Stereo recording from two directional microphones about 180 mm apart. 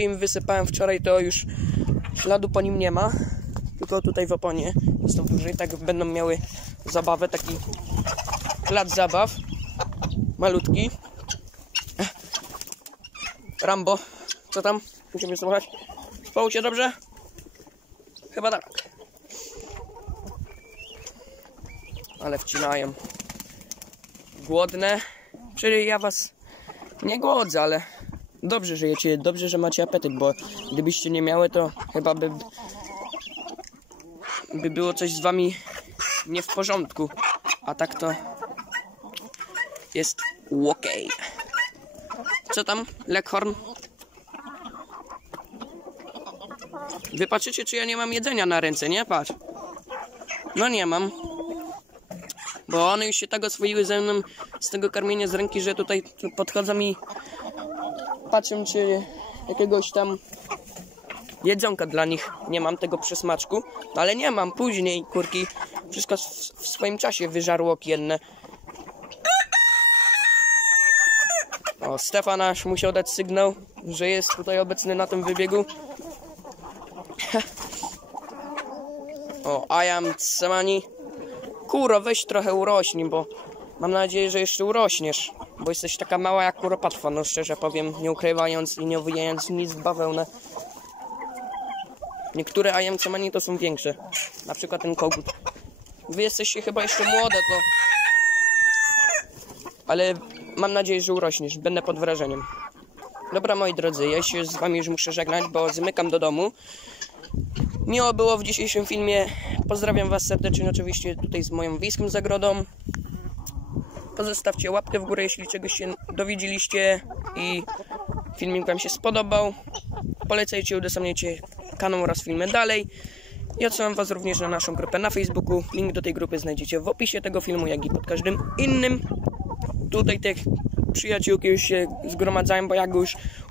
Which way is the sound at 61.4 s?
10° left (ahead or behind).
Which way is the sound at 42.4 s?
5° right (ahead or behind).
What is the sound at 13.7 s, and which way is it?
Speech, 5° left (ahead or behind).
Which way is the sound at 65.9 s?
Centre (ahead or behind).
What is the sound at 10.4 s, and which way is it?
Speech, centre (ahead or behind).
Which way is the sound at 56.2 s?
15° right (ahead or behind).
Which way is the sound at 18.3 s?
5° left (ahead or behind).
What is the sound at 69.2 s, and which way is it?
Chicken, 20° right (ahead or behind).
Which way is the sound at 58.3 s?
20° left (ahead or behind).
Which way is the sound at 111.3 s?
5° left (ahead or behind).